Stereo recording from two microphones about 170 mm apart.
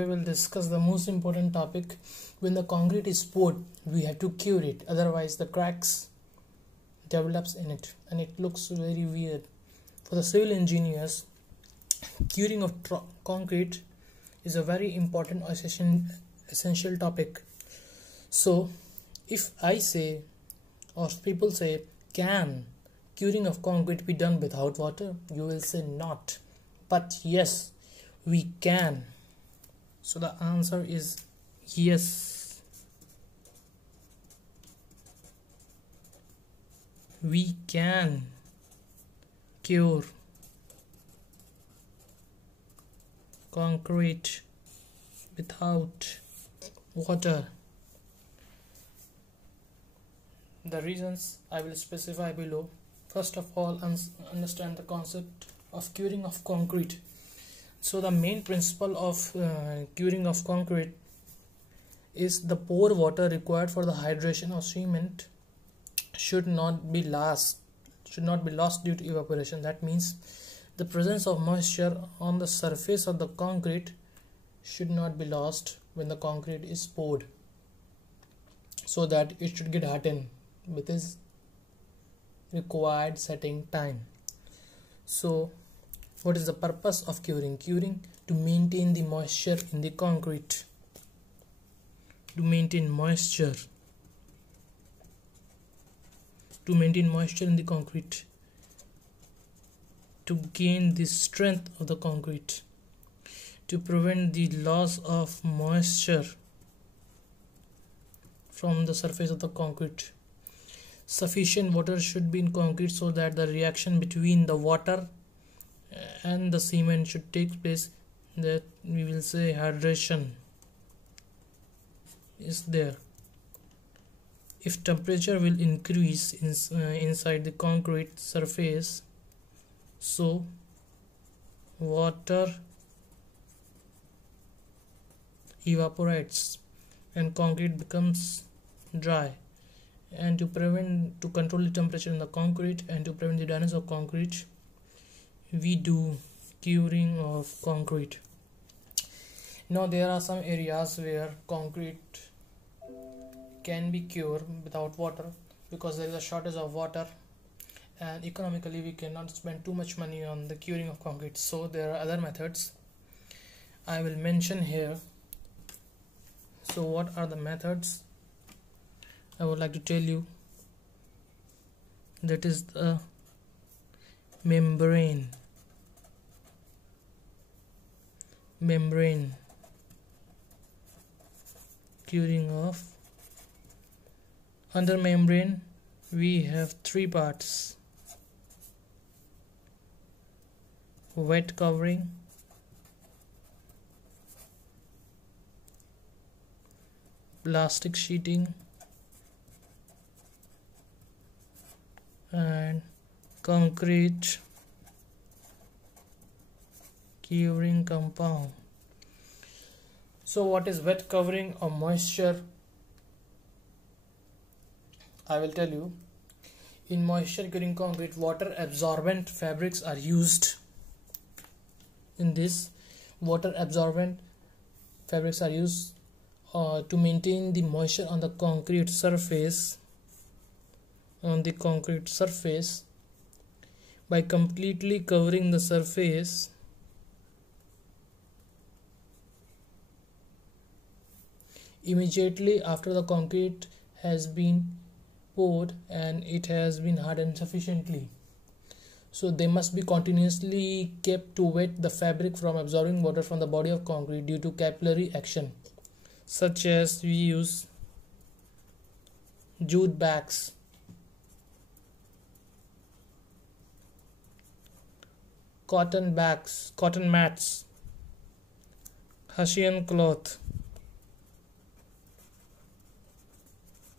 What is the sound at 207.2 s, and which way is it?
Speech, 65° left (ahead or behind).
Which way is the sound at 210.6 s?
10° right (ahead or behind).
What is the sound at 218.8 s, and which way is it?
Speech, 5° left (ahead or behind).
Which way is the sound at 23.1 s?
20° left (ahead or behind).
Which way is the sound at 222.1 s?
30° left (ahead or behind).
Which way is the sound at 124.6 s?
55° left (ahead or behind).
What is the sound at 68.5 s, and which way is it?
Speech, 25° left (ahead or behind).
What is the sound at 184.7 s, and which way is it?
Speech, 65° left (ahead or behind).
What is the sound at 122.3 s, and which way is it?
Speech, 60° left (ahead or behind).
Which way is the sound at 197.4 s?
65° left (ahead or behind).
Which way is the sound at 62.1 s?
20° left (ahead or behind).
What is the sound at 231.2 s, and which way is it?
Speech, 40° left (ahead or behind).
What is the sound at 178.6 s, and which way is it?
Speech, 65° left (ahead or behind).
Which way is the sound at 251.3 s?
30° left (ahead or behind).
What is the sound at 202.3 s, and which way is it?
Speech, 70° left (ahead or behind).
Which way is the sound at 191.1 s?
70° left (ahead or behind).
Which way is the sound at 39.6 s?
70° left (ahead or behind).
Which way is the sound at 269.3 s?
35° left (ahead or behind).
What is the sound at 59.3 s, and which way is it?
Speech, 10° left (ahead or behind).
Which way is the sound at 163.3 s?
5° left (ahead or behind).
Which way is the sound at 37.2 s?
70° left (ahead or behind).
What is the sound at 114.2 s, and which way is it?
Speech, 50° left (ahead or behind).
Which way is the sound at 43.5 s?
70° left (ahead or behind).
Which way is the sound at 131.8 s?
55° left (ahead or behind).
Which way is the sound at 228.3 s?
35° left (ahead or behind).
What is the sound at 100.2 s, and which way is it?
Speech, 60° left (ahead or behind).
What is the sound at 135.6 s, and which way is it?
Speech, 55° left (ahead or behind).